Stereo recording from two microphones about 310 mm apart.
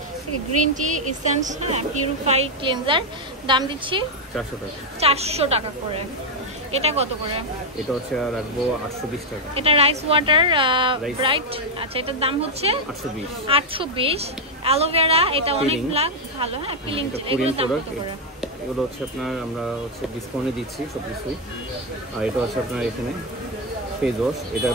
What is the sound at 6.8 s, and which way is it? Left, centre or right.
Speech, centre.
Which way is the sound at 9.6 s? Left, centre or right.
Centre.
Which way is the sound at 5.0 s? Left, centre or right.
Centre.